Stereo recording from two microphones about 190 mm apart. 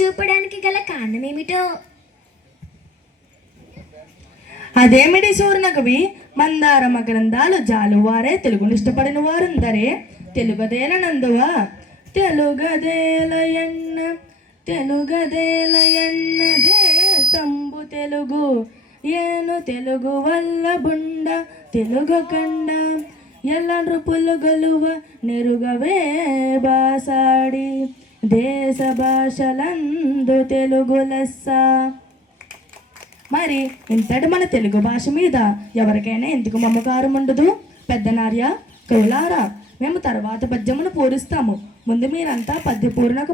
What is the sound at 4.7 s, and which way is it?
A woman's voice, 40° left (ahead or behind).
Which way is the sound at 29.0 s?
40° left (ahead or behind).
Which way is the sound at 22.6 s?
45° left (ahead or behind).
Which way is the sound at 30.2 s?
45° left (ahead or behind).